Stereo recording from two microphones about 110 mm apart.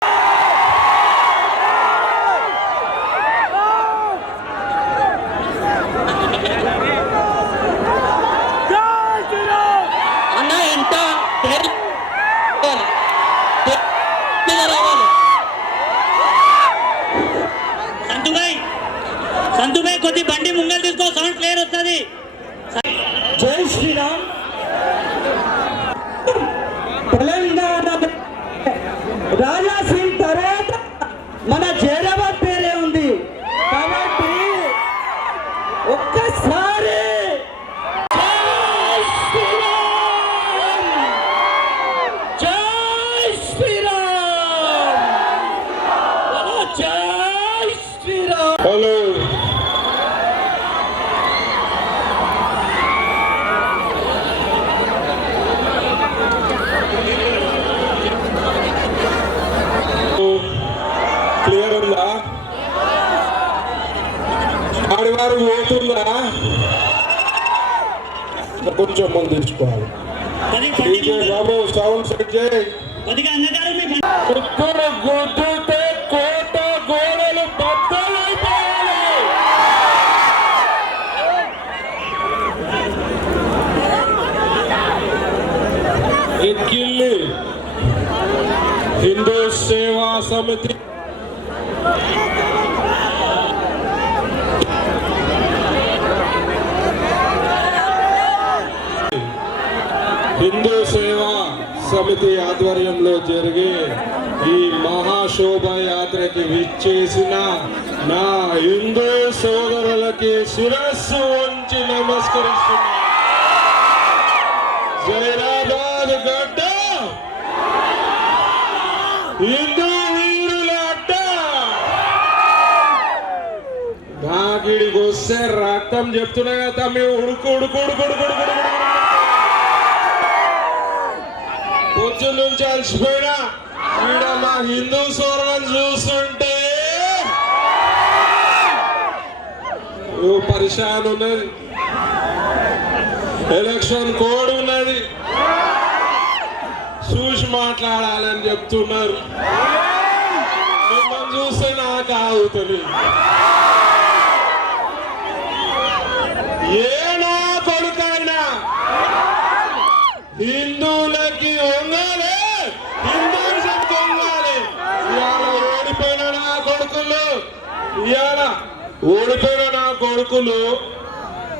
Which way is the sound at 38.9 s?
15° right (ahead or behind).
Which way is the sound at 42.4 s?
15° right (ahead or behind).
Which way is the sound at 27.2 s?
20° right (ahead or behind).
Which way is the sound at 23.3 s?
20° right (ahead or behind).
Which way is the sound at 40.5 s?
15° right (ahead or behind).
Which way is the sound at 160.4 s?
35° right (ahead or behind).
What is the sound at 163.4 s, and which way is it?
Run, 35° right (ahead or behind).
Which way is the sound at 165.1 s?
35° right (ahead or behind).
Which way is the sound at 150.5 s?
40° right (ahead or behind).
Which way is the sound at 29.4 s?
20° right (ahead or behind).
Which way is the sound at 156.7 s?
30° right (ahead or behind).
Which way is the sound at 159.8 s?
50° right (ahead or behind).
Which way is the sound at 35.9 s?
20° right (ahead or behind).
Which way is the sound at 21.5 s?
Centre (ahead or behind).